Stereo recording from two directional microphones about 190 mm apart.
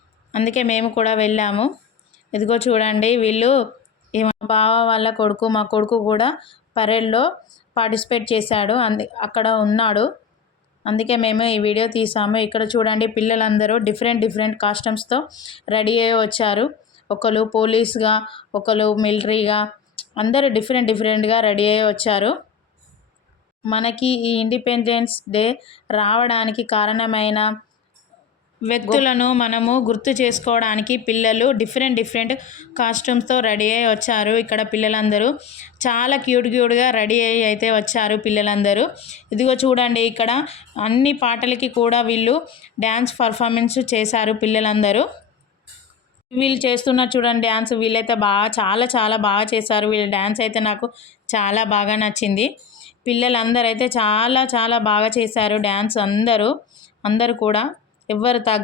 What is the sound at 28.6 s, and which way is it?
A man's voice, 40° left (ahead or behind).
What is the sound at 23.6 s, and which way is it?
A man's voice, 30° left (ahead or behind).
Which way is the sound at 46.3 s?
30° left (ahead or behind).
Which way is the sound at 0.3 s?
40° left (ahead or behind).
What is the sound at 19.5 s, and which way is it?
Speech, 30° left (ahead or behind).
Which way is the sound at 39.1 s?
35° left (ahead or behind).